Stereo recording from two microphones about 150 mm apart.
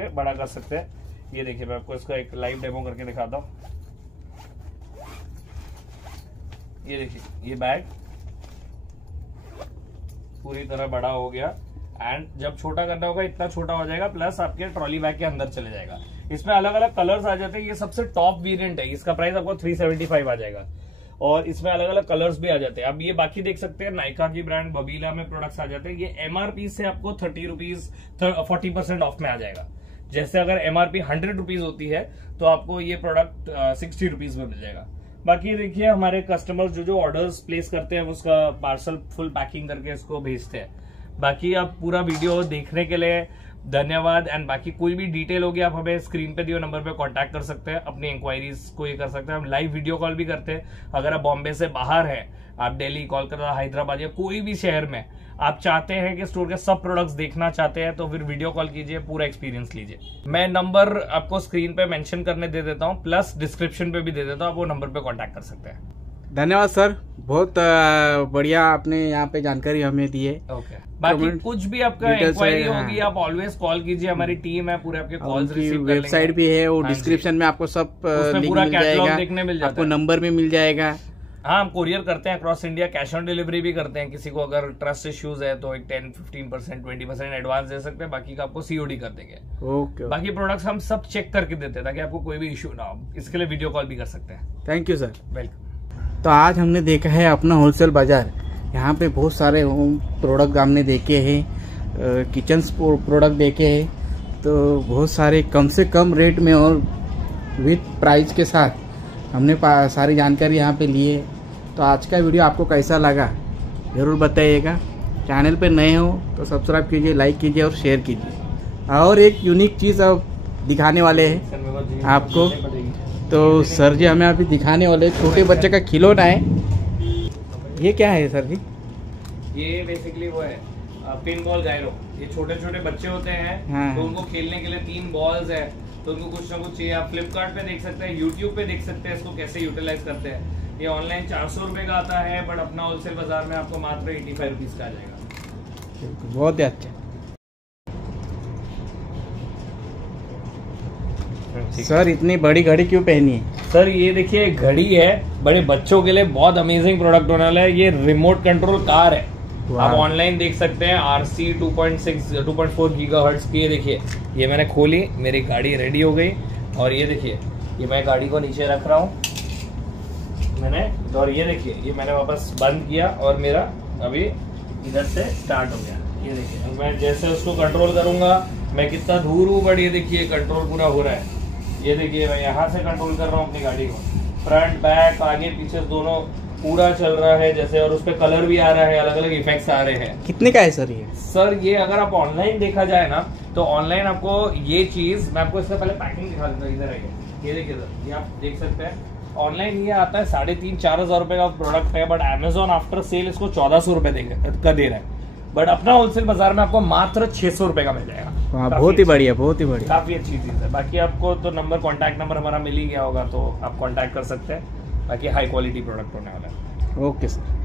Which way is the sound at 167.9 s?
30° right (ahead or behind).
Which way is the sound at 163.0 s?
25° right (ahead or behind).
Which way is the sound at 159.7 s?
10° right (ahead or behind).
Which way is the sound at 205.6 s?
35° right (ahead or behind).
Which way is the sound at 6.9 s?
15° right (ahead or behind).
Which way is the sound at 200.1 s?
30° right (ahead or behind).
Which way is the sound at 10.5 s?
15° right (ahead or behind).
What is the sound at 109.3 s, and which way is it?
Speech, 25° right (ahead or behind).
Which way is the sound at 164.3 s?
65° right (ahead or behind).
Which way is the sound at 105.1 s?
10° right (ahead or behind).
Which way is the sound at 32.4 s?
90° right.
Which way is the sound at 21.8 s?
40° right (ahead or behind).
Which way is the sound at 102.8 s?
30° right (ahead or behind).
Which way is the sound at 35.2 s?
60° right (ahead or behind).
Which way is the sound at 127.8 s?
10° right (ahead or behind).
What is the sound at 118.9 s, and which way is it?
Speech, 20° right (ahead or behind).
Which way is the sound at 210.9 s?
30° right (ahead or behind).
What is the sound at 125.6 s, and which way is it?
Speech, 5° right (ahead or behind).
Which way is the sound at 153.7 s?
15° right (ahead or behind).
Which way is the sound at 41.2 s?
5° left (ahead or behind).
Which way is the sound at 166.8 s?
45° right (ahead or behind).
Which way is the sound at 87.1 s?
Centre (ahead or behind).